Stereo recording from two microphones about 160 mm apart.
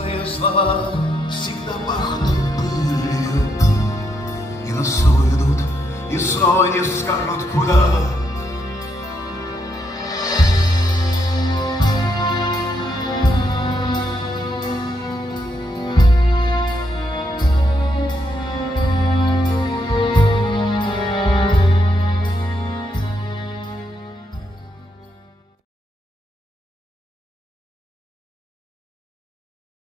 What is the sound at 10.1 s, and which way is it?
Music, 25° left (ahead or behind).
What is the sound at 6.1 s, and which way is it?
Music, 15° left (ahead or behind).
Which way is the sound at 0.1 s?
35° left (ahead or behind).